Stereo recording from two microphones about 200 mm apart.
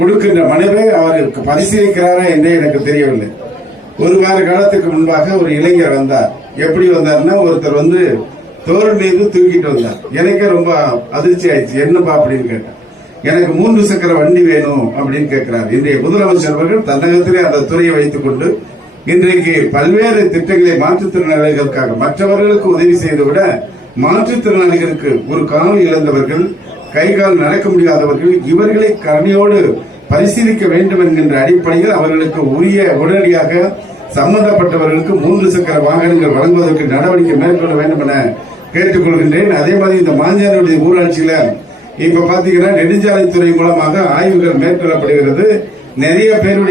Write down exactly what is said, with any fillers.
கொடுக்கின்ற மனுவை அவர் பரிசீலிக்கிறாரா என்றே எனக்கு தெரியவில்லை. ஒரு வார காலத்துக்கு முன்பாக ஒரு இளைஞர் வந்தார். எப்படி வந்தார்னா, ஒருத்தர் வந்து தோல் மீது தூக்கிட்டு வந்தார். எனக்கே ரொம்ப அதிர்ச்சி ஆயிடுச்சு. என்னப்பா அப்படின்னு கேட்டேன். எனக்கு மூன்று சக்கர வண்டி வேணும் அப்படின்னு கேட்கிறார். இன்றைய முதலமைச்சர் அவர்கள் தன்னகத்திலே அந்த துறையை வைத்துக் கொண்டு இன்றைக்கு பல்வேறு திட்டங்களை மாற்றுத்திறனாளிகளுக்காக மற்றவர்களுக்கு உதவி செய்து விட மாற்றுத்திறனாளிகளுக்கு, ஒரு கால் இழந்தவர்கள், கை கால் நடக்க முடியாதவர்கள், இவர்களை கருணையோடு பரிசீலிக்க வேண்டும் என்கின்ற அடிப்படையில் அவர்களுக்கு உரிய உடனடியாக சம்பந்தப்பட்டவர்களுக்கு மூன்று சக்கர வாகனங்கள் வழங்குவதற்கு நடவடிக்கை மேற்கொள்ள வேண்டும் என கேட்டுக்கொள்கின்றேன். அதே மாதிரி இந்த மாஞ்சானுடைய ஊராட்சியில இப்ப பாத்தீங்கன்னா நெடுஞ்சாலைத்துறை மூலமாக ஆய்வுகள் மேற்கொள்ளப்படுகிறது. நிறைய பேருடைய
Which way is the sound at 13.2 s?
55° right (ahead or behind).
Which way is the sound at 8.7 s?
55° right (ahead or behind).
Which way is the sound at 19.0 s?
55° right (ahead or behind).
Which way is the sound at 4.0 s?
55° right (ahead or behind).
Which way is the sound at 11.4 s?
55° right (ahead or behind).